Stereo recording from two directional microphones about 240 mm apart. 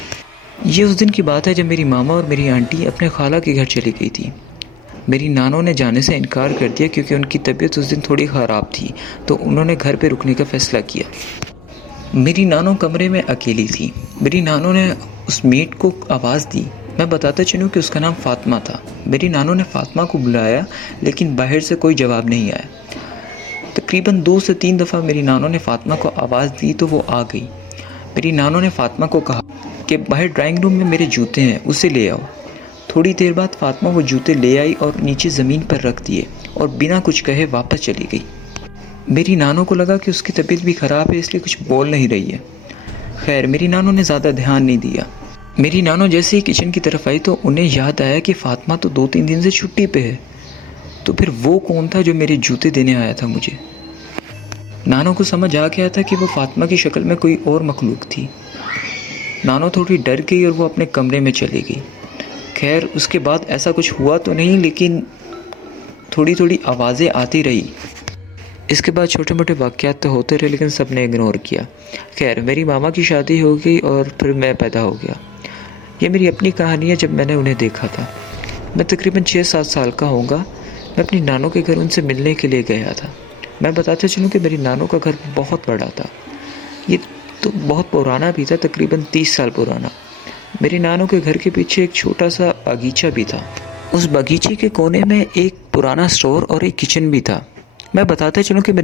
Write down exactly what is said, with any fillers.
ये उस दिन की बात है जब मेरी मामा और मेरी आंटी अपने खाला के घर चली गई थी। मेरी नानों ने जाने से इनकार कर दिया क्योंकि उनकी तबीयत उस दिन थोड़ी ख़राब थी, तो उन्होंने घर पे रुकने का फ़ैसला किया। मेरी नानों कमरे में अकेली थी। मेरी नानों ने उस मेट को आवाज़ दी। मैं बताता चलूँ कि उसका नाम फ़ातिमा था। मेरी नानों ने फ़ातिमा को बुलाया, लेकिन बाहर से कोई जवाब नहीं आया। तकरीबन दो से तीन दफ़ा मेरी नानों ने फ़ातिमा को आवाज़ दी तो वो आ गई। मेरी नानों ने फ़ातिमा को कहा कि बाहर ड्राइंग रूम में मेरे जूते हैं, उसे ले आओ। थोड़ी देर बाद फ़ातिमा वो जूते ले आई और नीचे ज़मीन पर रख दिए और बिना कुछ कहे वापस चली गई। मेरी नानों को लगा कि उसकी तबीयत भी ख़राब है, इसलिए कुछ बोल नहीं रही है। खैर, मेरी नानों ने ज़्यादा ध्यान नहीं दिया। मेरी नानों जैसे ही किचन की तरफ आई तो उन्हें याद आया कि फ़ातिमा तो दो तीन दिन से छुट्टी पे है, तो फिर वो कौन था जो मेरे जूते देने आया था मुझे। नानों को समझ आ गया था कि वो फ़ातिमा की शक्ल में कोई और मखलूक थी। नानों थोड़ी डर गई और वो अपने कमरे में चली गई। खैर, उसके बाद ऐसा कुछ हुआ तो नहीं, लेकिन थोड़ी थोड़ी आवाज़ें आती रही। इसके बाद छोटे मोटे वाक़यात तो होते रहे, लेकिन सब ने इग्नोर किया। खैर, मेरी मामा की शादी हो गई और फिर मैं पैदा हो गया। ये मेरी अपनी कहानी है जब मैंने उन्हें देखा था। मैं तकरीबन छः सात साल का होऊंगा। मैं अपनी नानों के घर उनसे मिलने के लिए गया था। मैं बताते चलूँ कि मेरी नानों का घर बहुत बड़ा था। ये तो बहुत पुराना भी था, तकरीबन तीस साल पुराना। मेरी नानों के घर के पीछे एक छोटा सा बगीचा भी था। उस बगीचे के कोने में एक पुराना स्टोर और एक किचन भी था। मैं बताते चलूँ कि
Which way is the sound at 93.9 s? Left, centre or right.
Left.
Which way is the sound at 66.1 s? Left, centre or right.
Left.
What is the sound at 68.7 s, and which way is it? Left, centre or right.
Speech, left.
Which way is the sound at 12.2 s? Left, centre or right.
Left.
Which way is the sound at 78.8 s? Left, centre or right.
Left.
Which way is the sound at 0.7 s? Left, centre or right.
Left.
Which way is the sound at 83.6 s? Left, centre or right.
Left.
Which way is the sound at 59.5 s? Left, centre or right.
Left.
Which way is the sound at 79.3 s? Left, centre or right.
Left.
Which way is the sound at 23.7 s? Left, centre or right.
Left.